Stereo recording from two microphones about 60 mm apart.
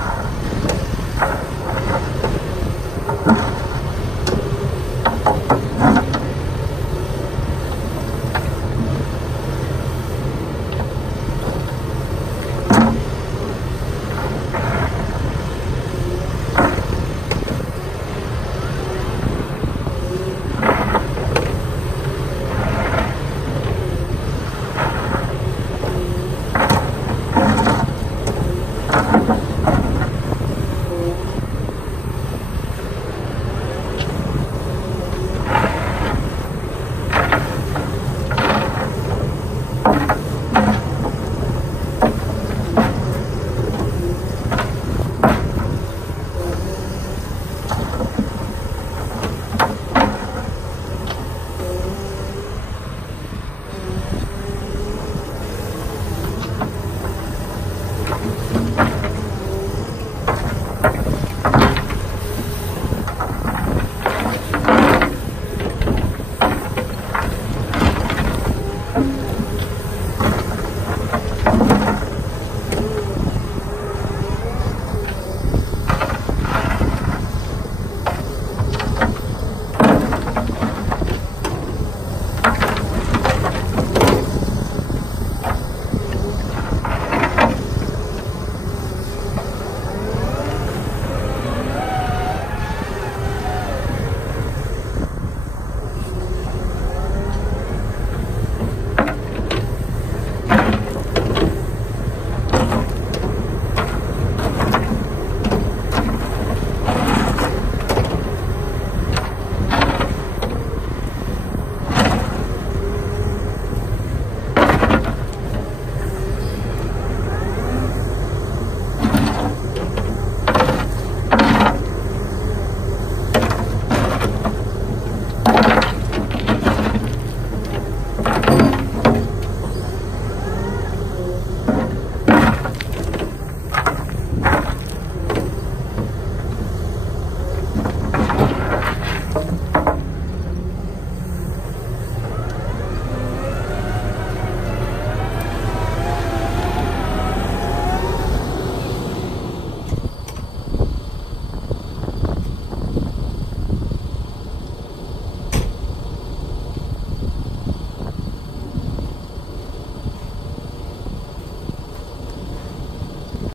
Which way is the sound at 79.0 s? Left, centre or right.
Centre.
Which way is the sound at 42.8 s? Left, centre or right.
Right.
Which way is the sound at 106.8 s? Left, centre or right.
Left.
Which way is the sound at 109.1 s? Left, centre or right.
Left.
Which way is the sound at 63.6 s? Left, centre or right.
Right.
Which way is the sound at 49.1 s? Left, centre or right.
Right.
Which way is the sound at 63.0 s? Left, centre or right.
Right.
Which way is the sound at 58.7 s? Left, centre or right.
Right.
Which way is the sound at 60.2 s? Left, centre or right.
Right.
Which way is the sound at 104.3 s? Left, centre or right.
Left.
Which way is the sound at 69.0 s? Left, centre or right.
Right.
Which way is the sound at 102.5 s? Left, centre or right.
Left.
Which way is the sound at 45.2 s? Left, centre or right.
Right.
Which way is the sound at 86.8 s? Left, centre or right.
Centre.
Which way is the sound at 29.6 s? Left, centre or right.
Right.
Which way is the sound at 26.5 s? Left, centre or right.
Right.